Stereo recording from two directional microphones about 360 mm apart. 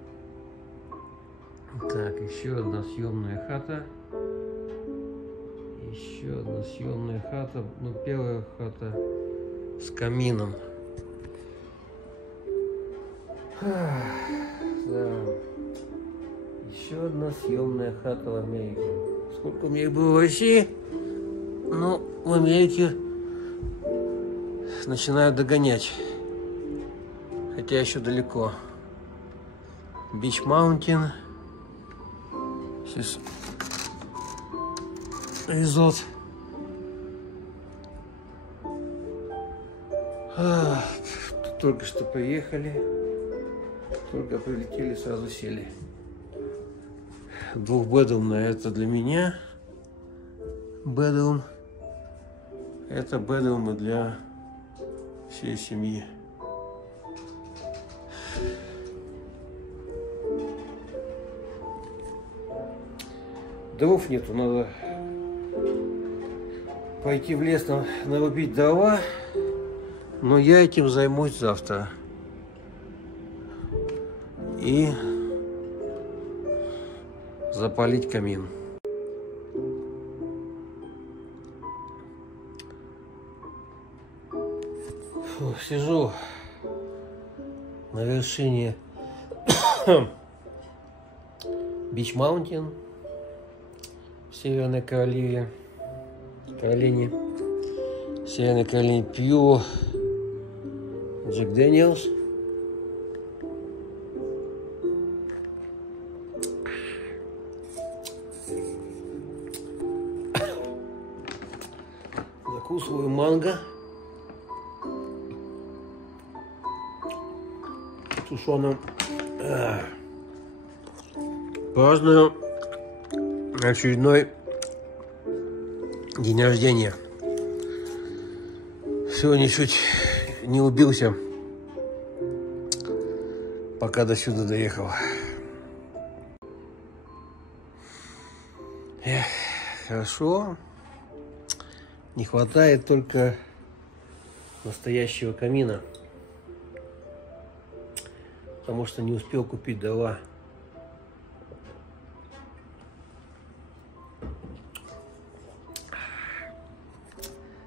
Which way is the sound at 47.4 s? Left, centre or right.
Left.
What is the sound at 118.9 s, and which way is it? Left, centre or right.
Music, left.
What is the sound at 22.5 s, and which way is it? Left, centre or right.
Speech, centre.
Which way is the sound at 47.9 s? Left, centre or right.
Centre.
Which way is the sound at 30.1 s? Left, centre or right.
Centre.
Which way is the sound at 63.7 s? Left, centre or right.
Centre.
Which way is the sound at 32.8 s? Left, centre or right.
Centre.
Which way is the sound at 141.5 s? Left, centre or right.
Centre.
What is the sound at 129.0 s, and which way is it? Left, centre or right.
Speech, centre.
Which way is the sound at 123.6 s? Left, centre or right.
Centre.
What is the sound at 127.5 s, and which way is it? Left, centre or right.
Music, centre.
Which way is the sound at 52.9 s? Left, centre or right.
Centre.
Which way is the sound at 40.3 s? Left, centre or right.
Centre.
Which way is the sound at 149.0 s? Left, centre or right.
Centre.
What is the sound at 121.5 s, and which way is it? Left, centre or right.
Speech, left.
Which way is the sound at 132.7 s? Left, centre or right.
Centre.